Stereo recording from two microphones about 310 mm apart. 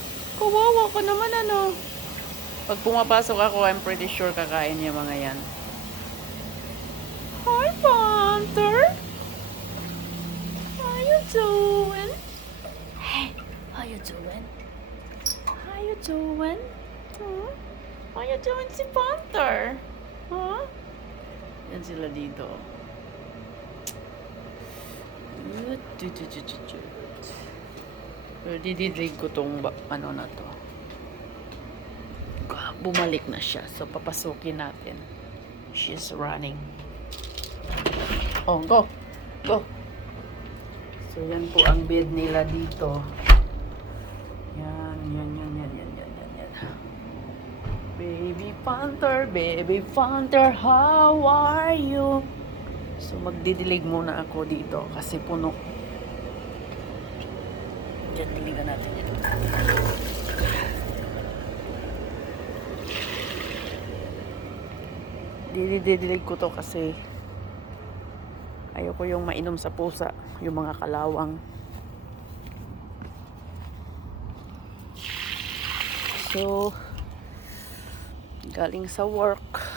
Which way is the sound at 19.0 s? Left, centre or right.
Centre.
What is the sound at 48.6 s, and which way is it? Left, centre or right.
A woman's voice, centre.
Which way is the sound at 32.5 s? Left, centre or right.
Centre.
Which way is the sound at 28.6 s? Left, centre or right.
Centre.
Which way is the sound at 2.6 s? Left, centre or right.
Centre.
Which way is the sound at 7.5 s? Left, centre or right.
Centre.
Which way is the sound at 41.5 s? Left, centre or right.
Centre.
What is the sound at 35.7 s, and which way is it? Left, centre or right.
Speech, centre.